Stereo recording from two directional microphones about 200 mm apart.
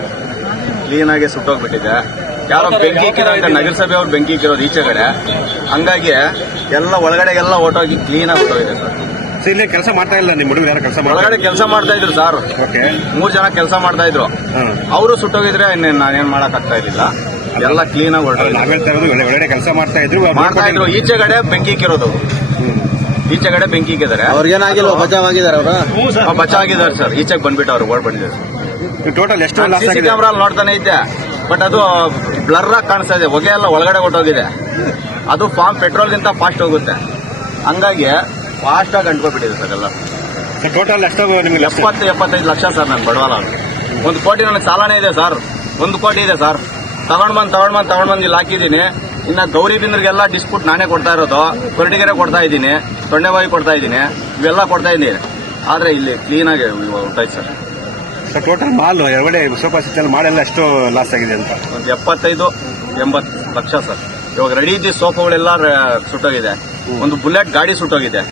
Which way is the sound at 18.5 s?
50° right (ahead or behind).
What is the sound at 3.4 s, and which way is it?
A man's voice, 10° right (ahead or behind).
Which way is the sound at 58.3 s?
50° right (ahead or behind).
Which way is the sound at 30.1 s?
5° right (ahead or behind).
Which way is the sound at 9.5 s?
50° right (ahead or behind).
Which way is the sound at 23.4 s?
5° right (ahead or behind).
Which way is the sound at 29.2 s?
50° right (ahead or behind).